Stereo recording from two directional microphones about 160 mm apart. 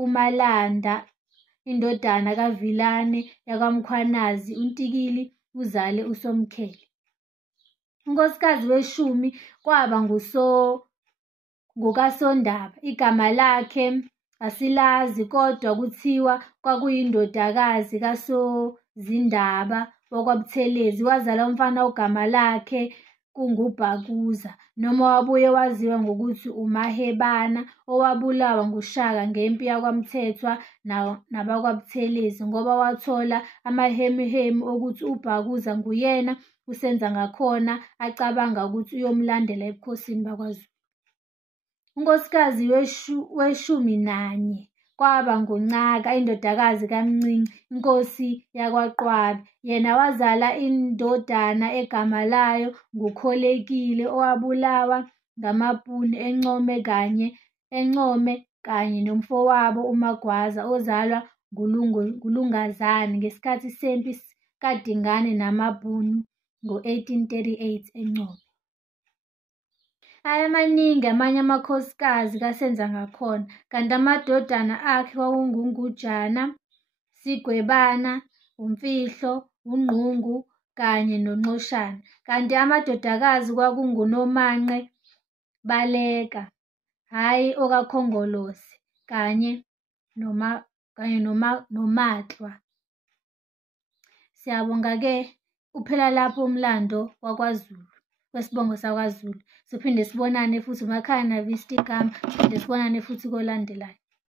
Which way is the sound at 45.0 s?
20° left (ahead or behind).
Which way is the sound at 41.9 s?
20° left (ahead or behind).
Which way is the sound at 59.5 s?
35° left (ahead or behind).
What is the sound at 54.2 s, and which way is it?
A woman's voice, 20° left (ahead or behind).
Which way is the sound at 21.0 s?
20° left (ahead or behind).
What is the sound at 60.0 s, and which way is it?
A woman's voice, 20° left (ahead or behind).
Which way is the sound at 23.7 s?
20° left (ahead or behind).